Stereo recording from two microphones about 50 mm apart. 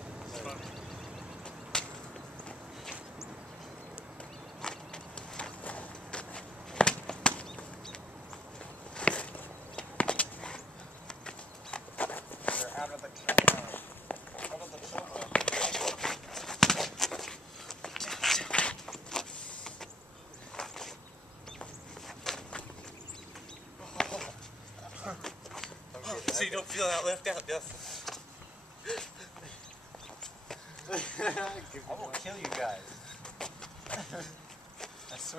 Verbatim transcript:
So you don't feel that left out, Jeff? I will kill you guys. I swear.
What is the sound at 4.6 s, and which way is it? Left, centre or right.
Vehicle, centre.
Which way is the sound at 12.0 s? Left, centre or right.
Left.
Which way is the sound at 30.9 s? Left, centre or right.
Left.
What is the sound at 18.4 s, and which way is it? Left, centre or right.
Walk, left.